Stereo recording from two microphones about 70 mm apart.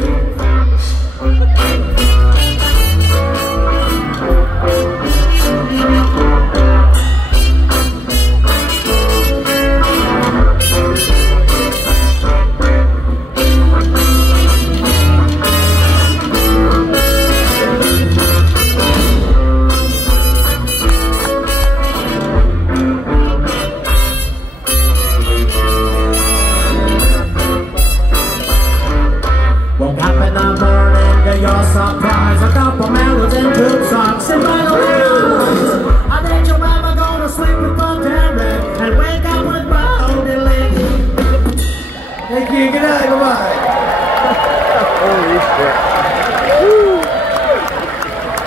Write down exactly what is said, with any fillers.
Surprise, a couple melons and two socks and by the way, I bet your mama gonna sleep with Bob Derek and wake up with Brody Lee. Thank you, good night, bye-bye. Holy shit.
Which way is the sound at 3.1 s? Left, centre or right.
Left.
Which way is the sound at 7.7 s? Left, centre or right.
Left.